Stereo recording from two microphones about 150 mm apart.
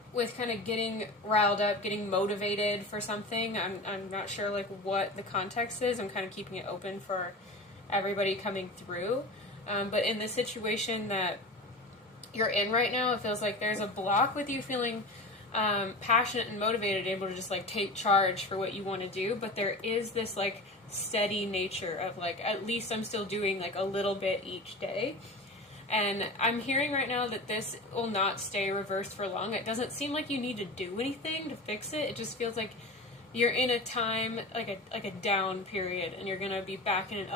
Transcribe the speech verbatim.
with kind of getting riled up, getting motivated for something. I'm I'm not sure like what the context is. I'm kind of keeping it open for everybody coming through. Um, but in the situation that you're in right now, it feels like there's a block with you feeling um, passionate and motivated, able to just like take charge for what you want to do. But there is this like steady nature of like, at least I'm still doing like a little bit each day. And I'm hearing right now that this will not stay reversed for long. It doesn't seem like you need to do anything to fix it. It just feels like you're in a time, like a like a down period, and you're going to be back in an up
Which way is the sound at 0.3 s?
45° left (ahead or behind).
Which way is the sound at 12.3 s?
45° left (ahead or behind).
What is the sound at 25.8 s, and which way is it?
A woman's voice, 45° left (ahead or behind).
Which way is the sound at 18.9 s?
45° left (ahead or behind).